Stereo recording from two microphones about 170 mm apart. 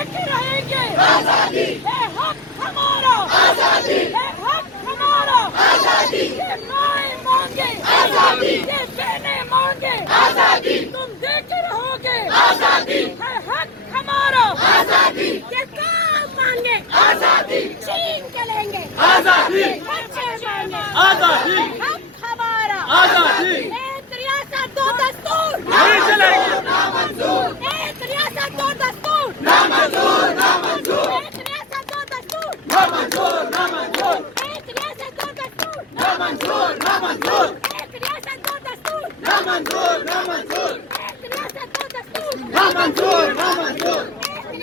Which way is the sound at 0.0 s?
10° left (ahead or behind).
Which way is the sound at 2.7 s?
15° left (ahead or behind).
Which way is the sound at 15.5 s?
70° right (ahead or behind).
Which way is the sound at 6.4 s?
15° left (ahead or behind).